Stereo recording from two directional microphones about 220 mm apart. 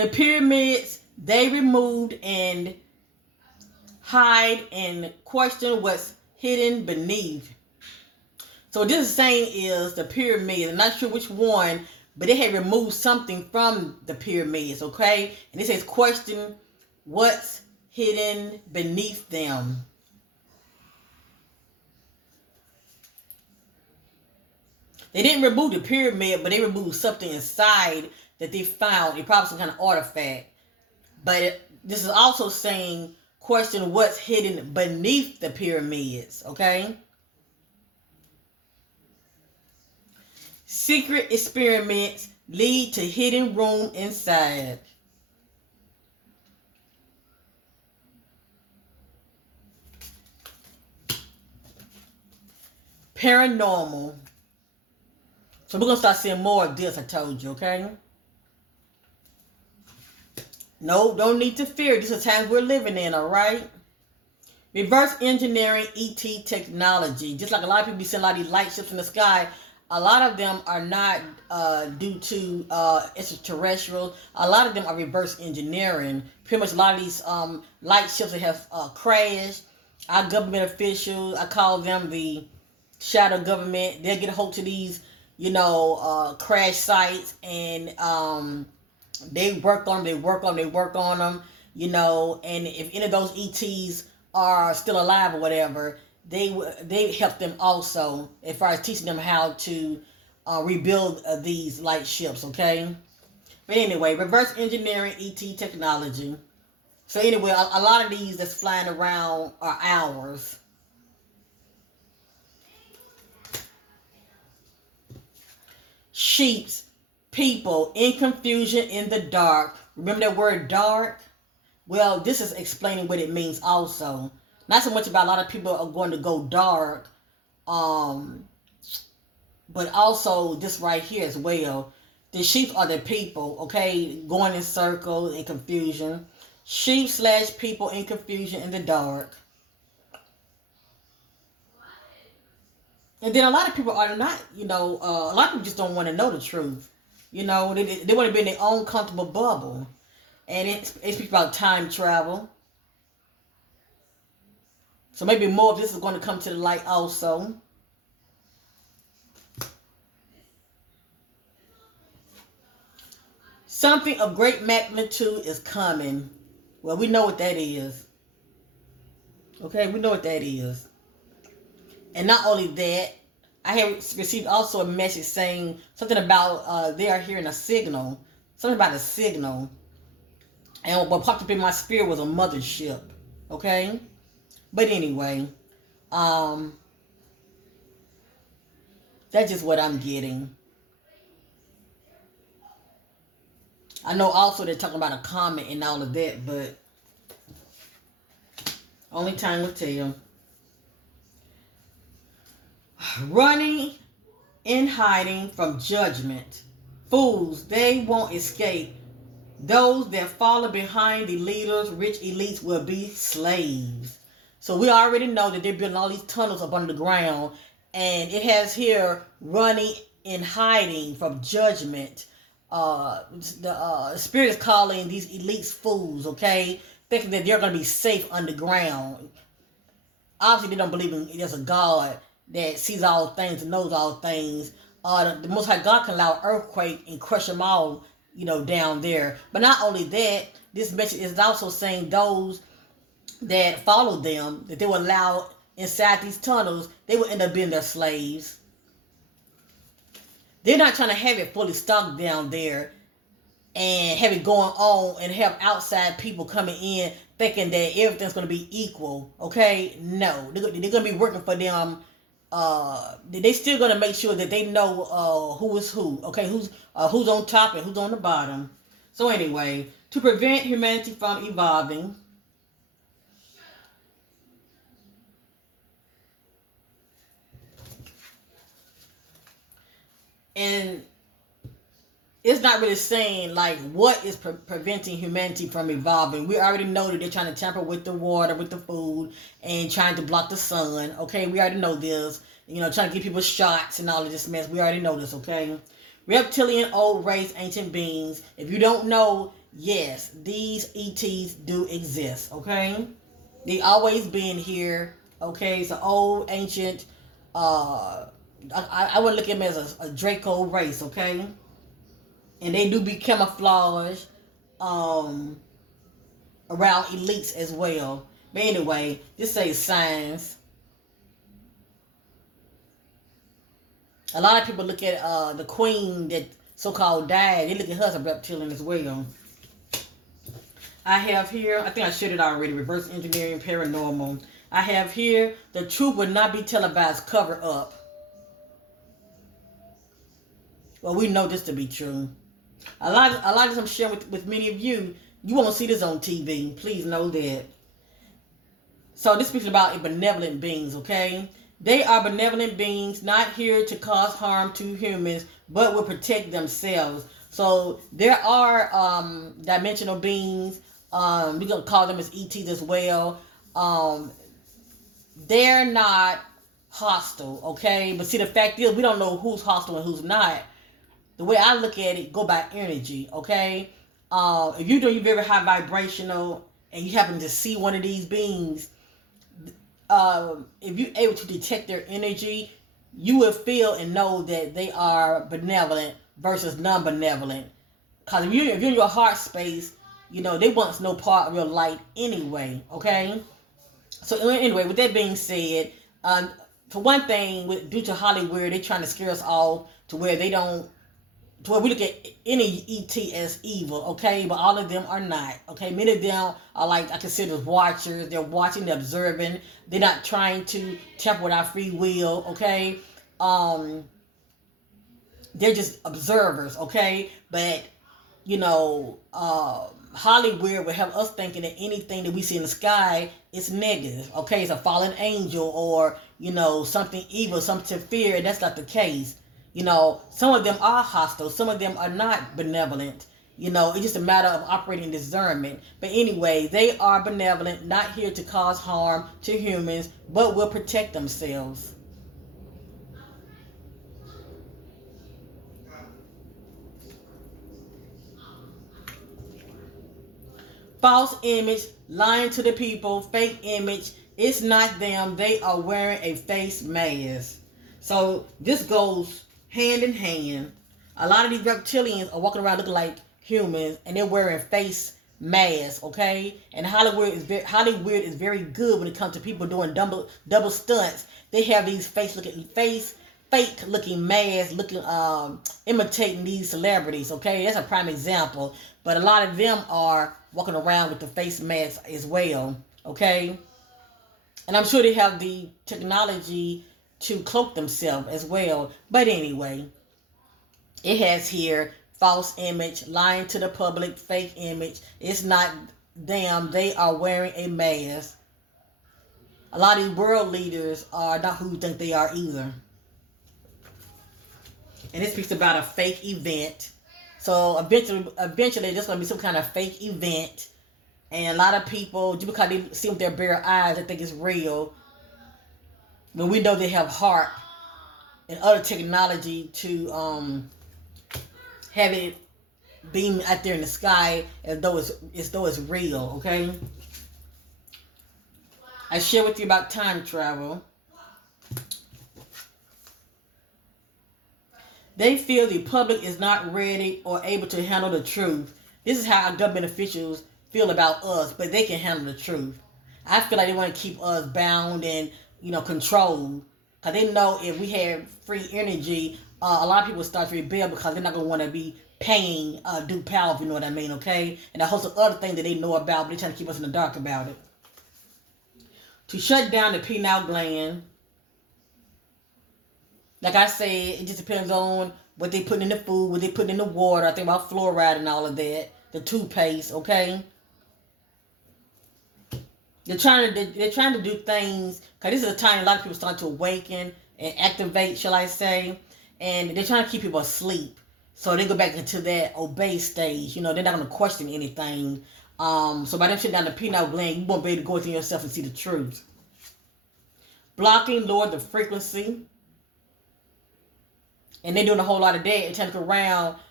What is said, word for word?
The pyramids, they removed and hide and question what's hidden beneath. So this saying is the pyramids. I'm not sure which one, but they had removed something from the pyramids, okay? And it says question what's hidden beneath them. They didn't remove the pyramid, but they removed something inside that they found. It probably some kind of artifact. But it, this is also saying question what's hidden beneath the pyramids, okay? Secret experiments lead to hidden room inside. Paranormal. So we're going to start seeing more of this, I told you, okay? No, don't need to fear. This is the times we're living in, all right? Reverse engineering E T technology. Just like a lot of people be seeing a lot of these light ships in the sky, a lot of them are not uh, due to uh, extraterrestrials. A lot of them are reverse engineering. Pretty much a lot of these um, light ships that have uh, crashed, our government officials, I call them the shadow government, they'll get a hold to these, you know, uh, crash sites, and um, they work on them, they work on them, they work on them, you know, and if any of those E Ts are still alive or whatever, they they help them also as far as teaching them how to uh, rebuild uh, these light ships, okay? But anyway, reverse engineering E T technology. So anyway, a, a lot of these that's flying around are ours. Sheeps, people in confusion in the dark. Remember that word dark? Well, this is explaining what it means also. Not so much about a lot of people are going to go dark, um, but also this right here as well. The sheep are the people, okay, going in circles in confusion. Sheep slash people in confusion in the dark. And then a lot of people are not, you know, uh, a lot of people just don't want to know the truth. You know, they, they want to be in their own comfortable bubble. And it, it speaks about time travel. So maybe more of this is going to come to the light also. Something of great magnitude is coming. Well, we know what that is. Okay, we know what that is. And not only that, I have received also a message saying something about uh, they are hearing a signal. Something about a signal. And what popped up in my spirit was a mothership. Okay? But anyway, um, that's just what I'm getting. I know also they're talking about a comet and all of that, but only time will tell. Running and hiding from judgment. Fools, they won't escape. Those that follow behind the leaders, rich elites, will be slaves. So we already know that they're building all these tunnels up under the ground. And it has here running and hiding from judgment. Uh, the uh, Spirit is calling these elites fools, okay? Thinking that they're going to be safe underground. Obviously, they don't believe in there's a God that sees all things and knows all things. Uh, the, the Most High God can allow an earthquake and crush them all, you know, down there. But not only that, this message is also saying those that follow them, that they will allow inside these tunnels, they will end up being their slaves. They're not trying to have it fully stocked down there and have it going on and have outside people coming in thinking that everything's going to be equal. Okay? No. They're, they're going to be working for them. Uh, they still going to make sure that they know uh, who is who. Okay? Who's, uh, who's on top and who's on the bottom. So anyway, to prevent humanity from evolving, and it's not really saying like what is pre- preventing humanity from evolving. We already know that they're trying to tamper with the water, with the food, and trying to block the sun. Okay, we already know this. You know, trying to give people shots and all of this mess. We already know this, okay? Reptilian, old race, ancient beings. If you don't know, yes, these E Ts do exist, okay? They always been here, okay? It's an old, ancient, uh, I, I would look at them as a, a Draco race, okay? And they do be camouflage. Um, around elites as well. But anyway, this says signs. A lot of people look at uh, the queen that so-called died. They look at her as a reptilian as well. I have here, I think I shared it already, reverse engineering, paranormal. I have here, the truth will not be televised, cover up. Well, we know this to be true. A lot, a lot of this I'm sharing with, with many of you. You won't see this on T V. Please know that. So this speaks about benevolent beings, okay? They are benevolent beings, not here to cause harm to humans, but will protect themselves. So there are um, dimensional beings. Um, we're going to call them as E Ts as well. Um, they're not hostile, okay? But see, the fact is, we don't know who's hostile and who's not. The way I look at it, go by energy, okay? Uh, if you're doing very high vibrational and you happen to see one of these beings, uh, if you're able to detect their energy, you will feel and know that they are benevolent versus non-benevolent. Because if, you, if you're in your heart space, you know, they want no part of your light anyway, okay? So anyway, with that being said, um, for one thing, with, due to Hollywood, they're trying to scare us off to where they don't, to where we look at any E T as evil, okay? But all of them are not, okay? Many of them are like, I consider watchers. They're watching, they're observing. They're not trying to tamper with our free will, okay? Um, they're just observers, okay? But, you know, uh, Hollywood will have us thinking that anything that we see in the sky is negative, okay? It's a fallen angel or, you know, something evil, something to fear, and that's not the case. You know, some of them are hostile. Some of them are not benevolent. You know, it's just a matter of operating discernment. But anyway, they are benevolent, not here to cause harm to humans, but will protect themselves. False image, lying to the people, fake image. It's not them. They are wearing a face mask. So this goes hand in hand. A lot of these reptilians are walking around looking like humans, and they're wearing face masks, okay? And Hollywood is very, Hollywood is very good when it comes to people doing double double stunts. They have these face looking face fake looking masks, looking um imitating these celebrities, okay? That's a prime example. But a lot of them are walking around with the face mask as well, okay? And I'm sure they have the technology to cloak themselves as well. But anyway, it has here false image, lying to the public, fake image. It's not them. They are wearing a mask. A lot of these world leaders are not who you think they are either. And it speaks about a fake event. So eventually, eventually there's going to be some kind of fake event. And a lot of people, just because they see with their bare eyes, they think it's real. But we know they have heart and other technology to um, have it beam out there in the sky as though it's as though it's real. Okay. I share with you about time travel. They feel the public is not ready or able to handle the truth. This is how our government officials feel about us, but they can handle the truth. I feel like they want to keep us bound and, you know, controlled. Because they know if we have free energy, uh, a lot of people start to rebel because they're not going to want to be paying uh, due power, if you know what I mean, okay? And a host of other things that they know about, but they're trying to keep us in the dark about it. To shut down the pineal gland, like I said, it just depends on what they put in the food, what they put in the water. I think about fluoride and all of that. The toothpaste, okay? They're trying to they're trying to do things, because this is a time a lot of people start to awaken and activate, shall I say, and they're trying to keep people asleep. So they go back into that obey stage. You know, they're not going to question anything. Um, so by them shutting down the pineal gland, you won't be able to go within yourself and see the truth. Blocking, lower the frequency. And they're doing a whole lot of that and trying to go around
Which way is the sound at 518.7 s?
30° right (ahead or behind).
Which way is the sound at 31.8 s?
25° right (ahead or behind).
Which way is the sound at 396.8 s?
25° right (ahead or behind).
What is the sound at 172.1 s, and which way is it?
Speech, 30° right (ahead or behind).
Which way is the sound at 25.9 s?
30° right (ahead or behind).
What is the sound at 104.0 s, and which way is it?
Speech, 25° right (ahead or behind).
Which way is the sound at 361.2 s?
25° right (ahead or behind).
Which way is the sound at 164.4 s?
25° right (ahead or behind).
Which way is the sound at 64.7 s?
25° right (ahead or behind).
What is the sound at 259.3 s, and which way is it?
Speech, 30° right (ahead or behind).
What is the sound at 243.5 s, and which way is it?
Speech, 30° right (ahead or behind).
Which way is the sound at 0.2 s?
25° right (ahead or behind).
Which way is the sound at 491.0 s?
30° right (ahead or behind).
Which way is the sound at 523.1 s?
30° right (ahead or behind).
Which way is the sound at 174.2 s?
30° right (ahead or behind).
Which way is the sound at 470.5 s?
25° right (ahead or behind).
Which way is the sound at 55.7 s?
30° right (ahead or behind).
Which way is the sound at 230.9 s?
30° right (ahead or behind).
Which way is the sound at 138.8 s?
25° right (ahead or behind).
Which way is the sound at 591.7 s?
25° right (ahead or behind).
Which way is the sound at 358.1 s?
30° right (ahead or behind).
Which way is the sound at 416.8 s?
25° right (ahead or behind).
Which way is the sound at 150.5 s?
30° right (ahead or behind).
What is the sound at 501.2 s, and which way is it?
Speech, 30° right (ahead or behind).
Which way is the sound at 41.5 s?
25° right (ahead or behind).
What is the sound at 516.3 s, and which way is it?
Speech, 30° right (ahead or behind).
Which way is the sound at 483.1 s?
30° right (ahead or behind).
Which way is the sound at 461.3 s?
35° right (ahead or behind).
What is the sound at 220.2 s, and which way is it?
Speech, 35° right (ahead or behind).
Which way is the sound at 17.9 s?
25° right (ahead or behind).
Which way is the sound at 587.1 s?
25° right (ahead or behind).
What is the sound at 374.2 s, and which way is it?
Speech, 25° right (ahead or behind).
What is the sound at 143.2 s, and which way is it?
Speech, 25° right (ahead or behind).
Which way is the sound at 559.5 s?
25° right (ahead or behind).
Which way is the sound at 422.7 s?
30° right (ahead or behind).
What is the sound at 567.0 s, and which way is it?
Speech, 30° right (ahead or behind).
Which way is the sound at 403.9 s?
25° right (ahead or behind).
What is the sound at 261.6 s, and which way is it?
Speech, 30° right (ahead or behind).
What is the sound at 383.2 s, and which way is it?
Speech, 25° right (ahead or behind).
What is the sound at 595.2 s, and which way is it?
Speech, 30° right (ahead or behind).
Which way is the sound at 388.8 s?
25° right (ahead or behind).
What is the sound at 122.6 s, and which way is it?
Speech, 25° right (ahead or behind).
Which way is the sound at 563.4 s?
30° right (ahead or behind).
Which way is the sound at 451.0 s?
25° right (ahead or behind).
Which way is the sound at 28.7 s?
30° right (ahead or behind).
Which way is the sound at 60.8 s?
25° right (ahead or behind).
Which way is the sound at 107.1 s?
30° right (ahead or behind).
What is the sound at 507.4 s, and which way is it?
Speech, 30° right (ahead or behind).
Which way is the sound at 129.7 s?
25° right (ahead or behind).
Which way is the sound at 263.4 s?
30° right (ahead or behind).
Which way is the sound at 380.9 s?
25° right (ahead or behind).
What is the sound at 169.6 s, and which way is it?
Speech, 35° right (ahead or behind).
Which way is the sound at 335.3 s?
25° right (ahead or behind).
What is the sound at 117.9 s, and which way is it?
Speech, 25° right (ahead or behind).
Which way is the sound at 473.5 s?
25° right (ahead or behind).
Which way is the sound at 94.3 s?
30° right (ahead or behind).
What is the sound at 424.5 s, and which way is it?
Speech, 30° right (ahead or behind).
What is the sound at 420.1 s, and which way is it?
Speech, 25° right (ahead or behind).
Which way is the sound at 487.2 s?
30° right (ahead or behind).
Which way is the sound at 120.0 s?
25° right (ahead or behind).